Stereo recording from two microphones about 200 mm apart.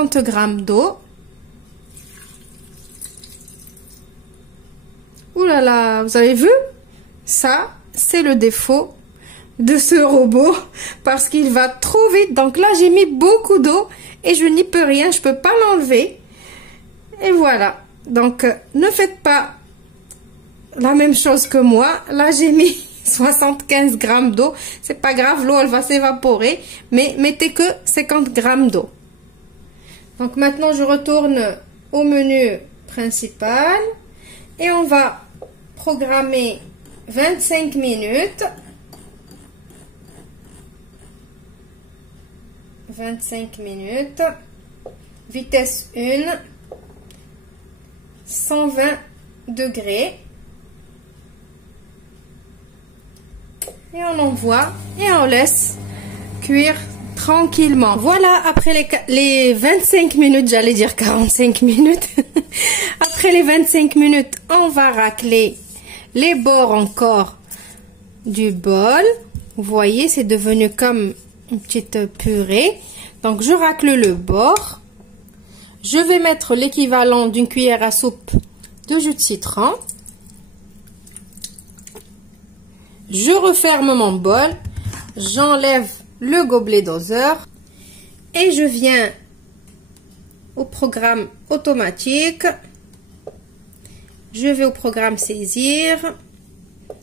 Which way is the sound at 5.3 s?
50° right (ahead or behind).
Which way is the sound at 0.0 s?
55° right (ahead or behind).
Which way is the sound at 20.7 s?
45° right (ahead or behind).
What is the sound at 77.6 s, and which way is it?
Speech, 30° right (ahead or behind).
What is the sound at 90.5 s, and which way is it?
Speech, 45° right (ahead or behind).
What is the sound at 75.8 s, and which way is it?
Speech, 30° right (ahead or behind).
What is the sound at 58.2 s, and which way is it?
A woman's voice, 35° right (ahead or behind).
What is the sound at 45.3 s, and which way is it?
A woman's voice, 45° right (ahead or behind).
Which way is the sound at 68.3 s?
45° right (ahead or behind).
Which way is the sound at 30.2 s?
45° right (ahead or behind).